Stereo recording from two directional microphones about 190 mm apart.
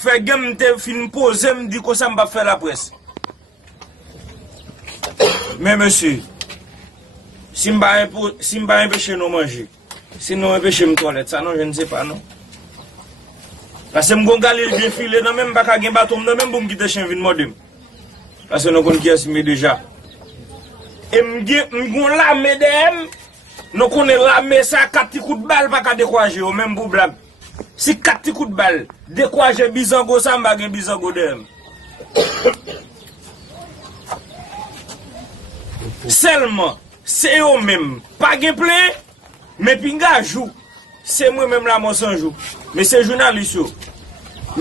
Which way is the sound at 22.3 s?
5° left (ahead or behind).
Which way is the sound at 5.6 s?
Centre (ahead or behind).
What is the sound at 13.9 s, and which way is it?
Speech, centre (ahead or behind).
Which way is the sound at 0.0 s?
Centre (ahead or behind).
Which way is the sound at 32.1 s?
25° left (ahead or behind).